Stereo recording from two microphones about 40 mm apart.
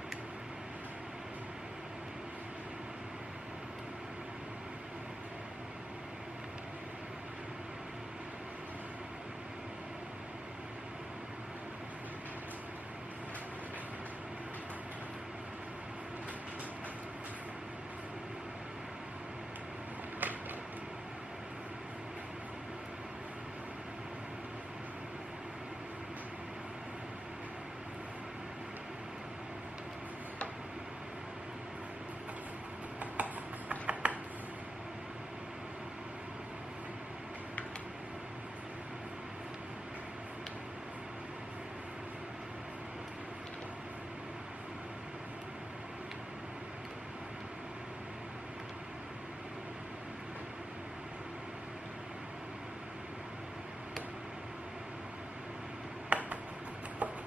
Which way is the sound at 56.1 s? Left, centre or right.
Right.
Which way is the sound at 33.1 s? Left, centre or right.
Right.